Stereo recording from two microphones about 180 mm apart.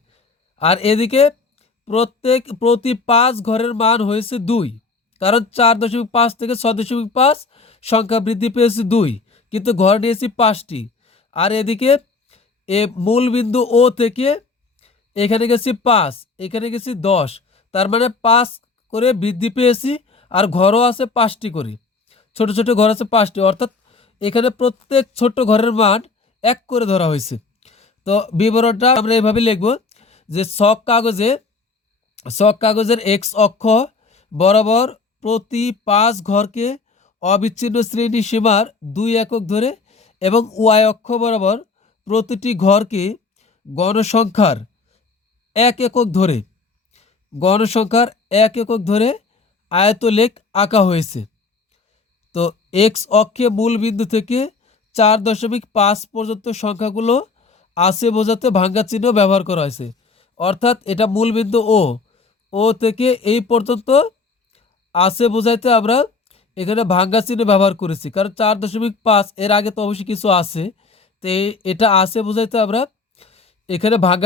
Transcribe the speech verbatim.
আর এদিকে প্রত্যেক প্রতি পাঁচ ঘরের মান হয়েছে দুই, কারণ চার দশমিক পাঁচ থেকে ছয় দশমিক পাঁচ সংখ্যা বৃদ্ধি পেয়েছে দুই, কিন্তু ঘর নিয়েছি পাঁচটি। আর এদিকে এ মূল বিন্দু ও থেকে এখানে গেছি পাঁচ, এখানে গেছি দশ, তার মানে পাঁচ করে বৃদ্ধি পেয়েছি। আর ঘরও আছে পাঁচটি করে, ছোট ছোট ঘর আছে পাঁচটি, অর্থাৎ এখানে প্রত্যেক ছোট ঘরের মান এক করে ধরা হয়েছে। তো বিবরণটা আমরা এভাবে লিখব যে ছক কাগজে ছক কাগজের এক্স অক্ষ বরাবর প্রতি পাঁচ ঘরকে অবিচ্ছিন্ন শ্রেণী সীমার দুই একক ধরে এবং ওয়াই অক্ষ বরাবর প্রতিটি ঘরকে গণসংখ্যার এক একক ধরে গণসংখ্যার এক একক ধরে আয়তলেখ আঁকা হয়েছে। তো এক্স অক্ষে মূল বিন্দু থেকে চার দশমিক পাঁচ পর্যন্ত সংখ্যাগুলো আছে বোঝাতে ভাঙ্গা চিহ্ন ব্যবহার করা হয়েছে। অর্থাৎ এটা মূল বিন্দু ও ও থেকে এই পর্যন্ত আছে বোঝাইতে আমরা এখানে ভাঙ্গা চিহ্ন ব্যবহার করেছি, কারণ চার দশমিক পাঁচ এর আগে তো অবশ্যই কিছু আছে, তো এটা আছে বোঝাইতে আমরা এখানে ভাঙ্গা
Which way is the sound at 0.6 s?
30° left (ahead or behind).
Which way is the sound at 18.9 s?
30° left (ahead or behind).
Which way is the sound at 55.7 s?
35° left (ahead or behind).